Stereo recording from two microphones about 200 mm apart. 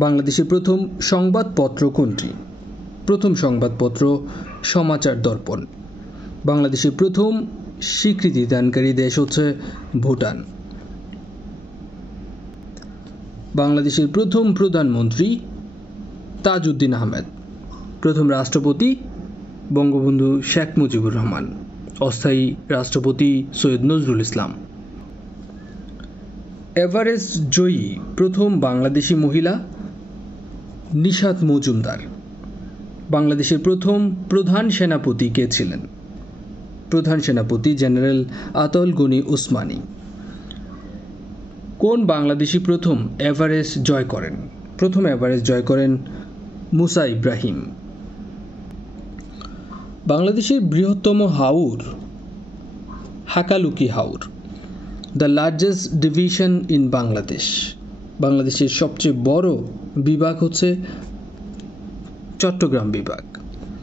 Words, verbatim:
বাংলাদেশের প্রথম সংবাদপত্র কোনটি? প্রথম সংবাদপত্র সমাচার দর্পণ। বাংলাদেশের প্রথম স্বীকৃতি দানকারী দেশ হচ্ছে ভুটান। বাংলাদেশের প্রথম প্রধানমন্ত্রী তাজউদ্দিন আহমেদ। প্রথম রাষ্ট্রপতি বঙ্গবন্ধু শেখ মুজিবুর রহমান। অস্থায়ী রাষ্ট্রপতি সৈয়দ নজরুল ইসলাম। এভারেস্ট জয়ী প্রথম বাংলাদেশি মহিলা নিশাত মজুমদার। বাংলাদেশের প্রথম প্রধান সেনাপতি কে ছিলেন? প্রধান সেনাপতি জেনারেল আতল গনি উসমানী। কোন বাংলাদেশি প্রথম এভারেস্ট জয় করেন? প্রথম এভারেস্ট জয় করেন মুসা ইব্রাহিম। বাংলাদেশের বৃহত্তম হাওর হাকালুকি হাওর। The largest division in Bangladesh. বাংলাদেশের সবচেয়ে বড় বিভাগ হচ্ছে চট্টগ্রাম বিভাগ।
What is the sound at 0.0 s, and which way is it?
A man's voice, 20° left (ahead or behind).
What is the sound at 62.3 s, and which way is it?
A man's voice, 15° left (ahead or behind).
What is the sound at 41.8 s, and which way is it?
A man's voice, 5° left (ahead or behind).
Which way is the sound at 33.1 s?
10° left (ahead or behind).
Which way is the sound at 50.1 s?
30° left (ahead or behind).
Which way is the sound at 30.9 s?
20° left (ahead or behind).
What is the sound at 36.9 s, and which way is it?
Speech, 15° left (ahead or behind).